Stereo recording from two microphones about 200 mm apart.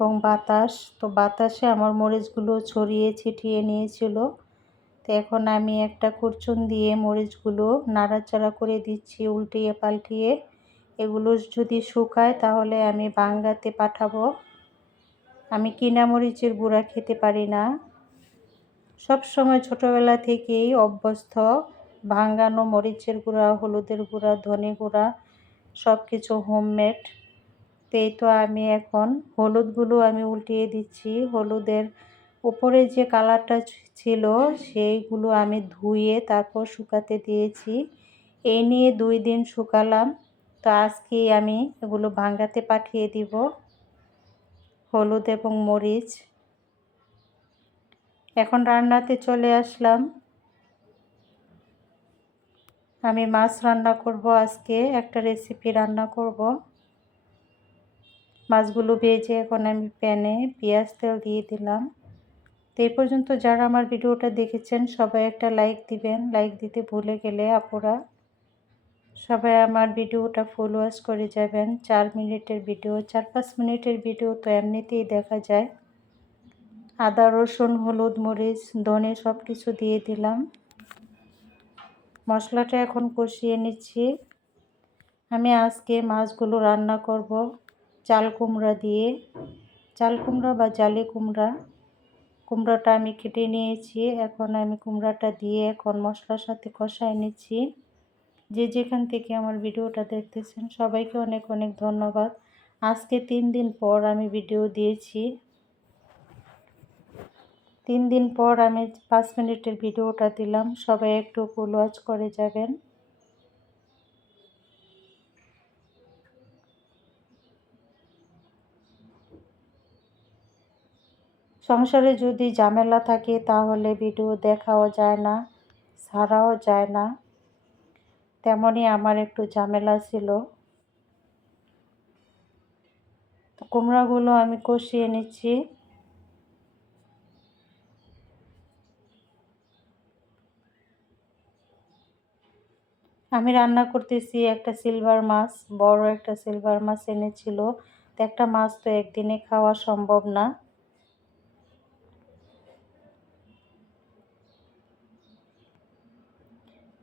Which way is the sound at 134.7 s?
5° right (ahead or behind).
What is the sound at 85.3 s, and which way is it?
A woman's voice, centre (ahead or behind).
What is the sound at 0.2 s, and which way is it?
Speech, 15° right (ahead or behind).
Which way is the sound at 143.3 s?
5° right (ahead or behind).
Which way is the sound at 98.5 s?
Centre (ahead or behind).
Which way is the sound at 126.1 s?
5° right (ahead or behind).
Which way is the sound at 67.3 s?
15° right (ahead or behind).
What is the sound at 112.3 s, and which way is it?
Speech, centre (ahead or behind).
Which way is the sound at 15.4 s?
15° right (ahead or behind).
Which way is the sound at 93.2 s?
25° left (ahead or behind).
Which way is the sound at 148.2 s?
5° right (ahead or behind).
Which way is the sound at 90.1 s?
5° right (ahead or behind).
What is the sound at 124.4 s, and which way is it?
Speech, centre (ahead or behind).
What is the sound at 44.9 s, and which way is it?
Speech, 10° right (ahead or behind).